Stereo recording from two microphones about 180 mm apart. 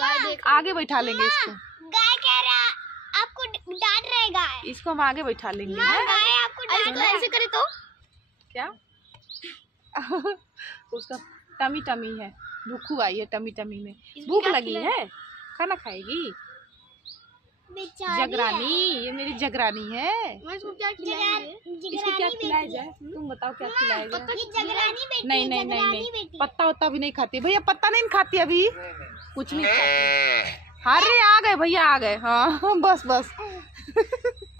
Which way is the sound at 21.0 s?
35° right (ahead or behind).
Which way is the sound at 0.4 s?
10° left (ahead or behind).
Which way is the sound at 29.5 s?
60° left (ahead or behind).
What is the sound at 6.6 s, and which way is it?
A woman's voice, 30° left (ahead or behind).